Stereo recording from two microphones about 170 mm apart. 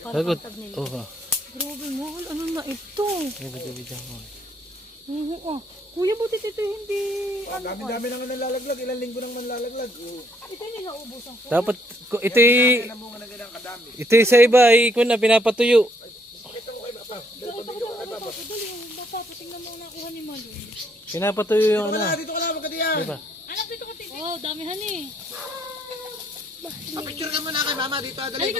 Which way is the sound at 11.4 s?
10° right (ahead or behind).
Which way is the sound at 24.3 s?
35° right (ahead or behind).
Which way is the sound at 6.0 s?
20° right (ahead or behind).